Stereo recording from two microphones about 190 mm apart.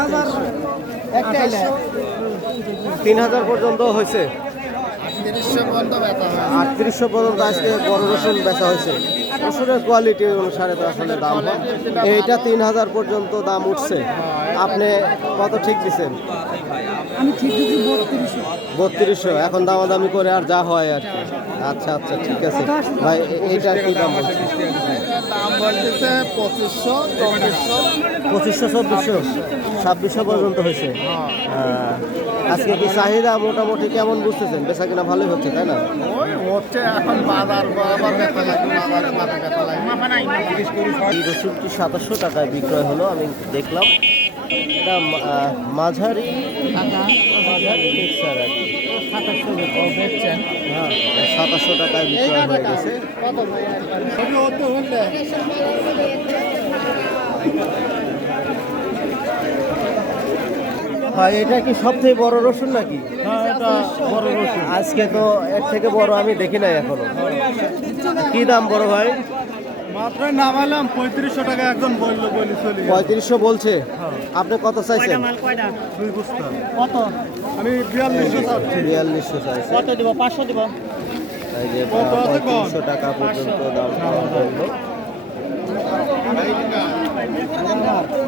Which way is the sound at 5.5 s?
50° right (ahead or behind).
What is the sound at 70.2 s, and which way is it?
A man's voice, 10° right (ahead or behind).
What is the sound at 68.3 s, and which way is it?
Speech, 10° left (ahead or behind).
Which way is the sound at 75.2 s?
55° right (ahead or behind).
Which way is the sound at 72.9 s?
20° left (ahead or behind).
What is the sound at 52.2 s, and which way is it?
Speech, 60° left (ahead or behind).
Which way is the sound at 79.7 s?
40° right (ahead or behind).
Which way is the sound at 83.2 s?
55° right (ahead or behind).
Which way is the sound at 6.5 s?
15° left (ahead or behind).